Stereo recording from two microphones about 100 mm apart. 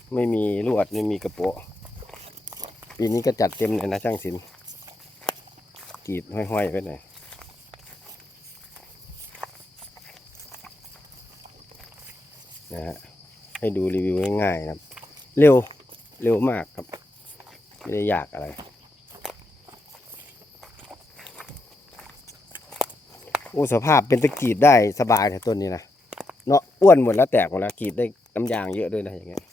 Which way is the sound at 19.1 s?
40° right (ahead or behind).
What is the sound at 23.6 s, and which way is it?
Speech, 25° left (ahead or behind).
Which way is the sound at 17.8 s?
20° left (ahead or behind).